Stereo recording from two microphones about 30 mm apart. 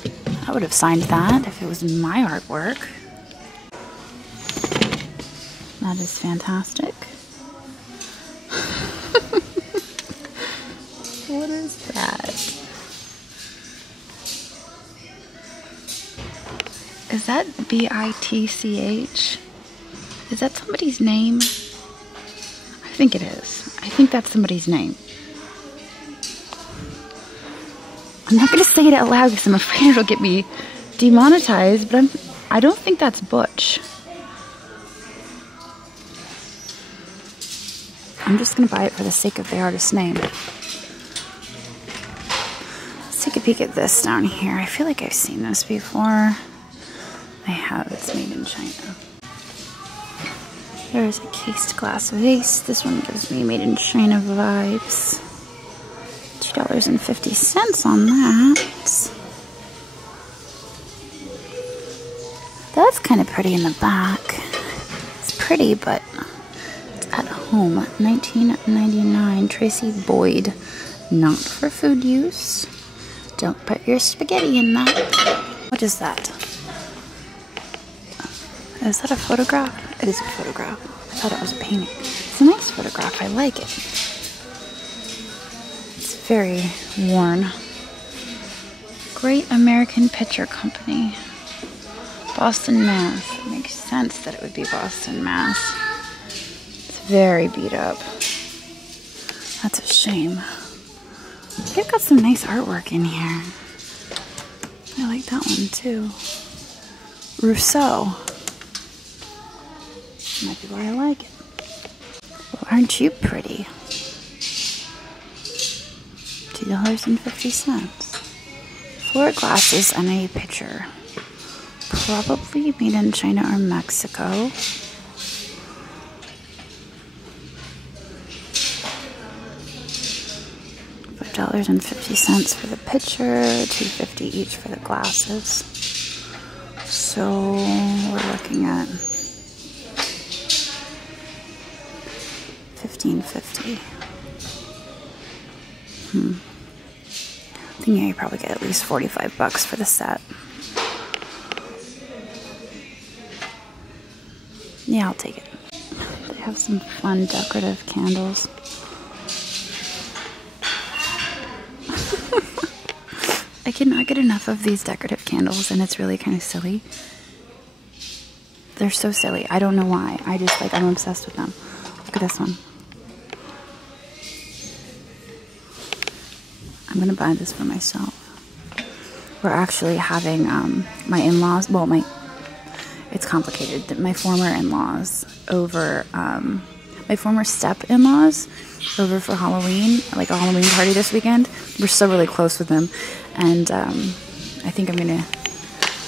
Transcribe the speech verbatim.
I would have signed that if it was my artwork. That is fantastic. What is that? Is that B I T C H? Is that somebody's name? I think it is. I think that's somebody's name. I'm not going to say it out loud because I'm afraid it'll get me demonetized, but I'm, I don't think that's Butch. I'm just going to buy it for the sake of the artist's name. Let's take a peek at this down here. I feel like I've seen this before. I have. It's made in China. There's a cased glass vase. This one gives me made in China vibes. two dollars and fifty cents on that. That's kind of pretty in the back. It's pretty, but it's at home. nineteen ninety-nine. Tracy Boyd. Not for food use. Don't put your spaghetti in that. What is that? Is that a photograph? It is a photograph. I thought it was a painting. It's a nice photograph. I like it. It's very worn. Great American Picture Company. Boston, Mass. It makes sense that it would be Boston, Mass. It's very beat up. That's a shame. They've got some nice artwork in here. I like that one too. Rousseau. Might be why I like it. Well, aren't you pretty? two dollars and fifty cents. Four glasses and a pitcher. Probably made in China or Mexico. five dollars and fifty cents for the pitcher, two fifty each for the glasses. So we're looking at fifteen fifty. Hmm. I think yeah, you probably get at least forty-five bucks for the set. Yeah, I'll take it. They have some fun decorative candles. I cannot get enough of these decorative candles, and it's really kind of silly. They're so silly. I don't know why. I just, like, I'm obsessed with them. Look at this one. I'm gonna buy this for myself. We're actually having um, my in-laws, well, my, it's complicated. My former in-laws over, um, my former step-in-laws over for Halloween, like a Halloween party this weekend. We're still really close with them, and um, I think I'm gonna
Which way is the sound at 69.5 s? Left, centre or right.
Centre.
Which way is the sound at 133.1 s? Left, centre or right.
Centre.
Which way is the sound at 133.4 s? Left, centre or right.
Centre.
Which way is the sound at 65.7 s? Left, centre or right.
Centre.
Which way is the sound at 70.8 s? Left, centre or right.
Centre.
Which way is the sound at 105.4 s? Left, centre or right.
Centre.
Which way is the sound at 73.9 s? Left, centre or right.
Centre.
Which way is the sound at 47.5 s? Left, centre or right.
Centre.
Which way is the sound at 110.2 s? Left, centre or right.
Centre.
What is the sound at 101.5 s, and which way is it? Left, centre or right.
Speech, centre.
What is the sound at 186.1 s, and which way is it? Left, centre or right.
Speech, centre.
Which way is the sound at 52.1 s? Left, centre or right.
Right.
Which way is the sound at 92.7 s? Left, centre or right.
Centre.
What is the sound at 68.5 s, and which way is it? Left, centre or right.
Cutlery, centre.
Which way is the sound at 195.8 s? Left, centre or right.
Centre.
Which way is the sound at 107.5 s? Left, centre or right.
Centre.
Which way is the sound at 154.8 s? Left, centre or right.
Centre.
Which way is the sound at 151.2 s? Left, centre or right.
Centre.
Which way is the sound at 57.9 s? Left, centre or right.
Right.